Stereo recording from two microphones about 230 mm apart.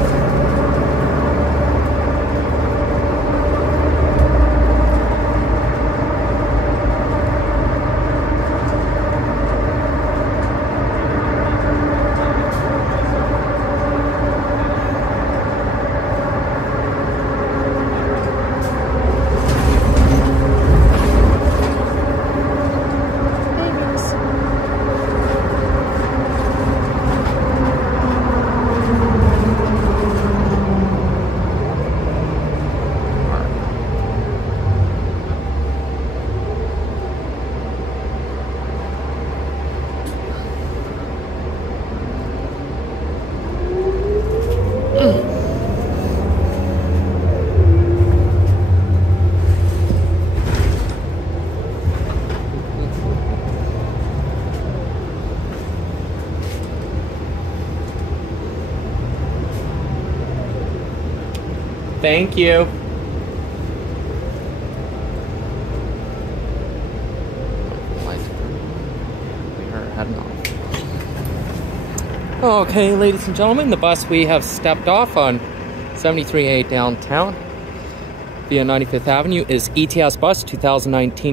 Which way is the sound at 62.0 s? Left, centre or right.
Right.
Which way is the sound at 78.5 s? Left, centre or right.
Right.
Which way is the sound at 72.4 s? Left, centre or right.
Right.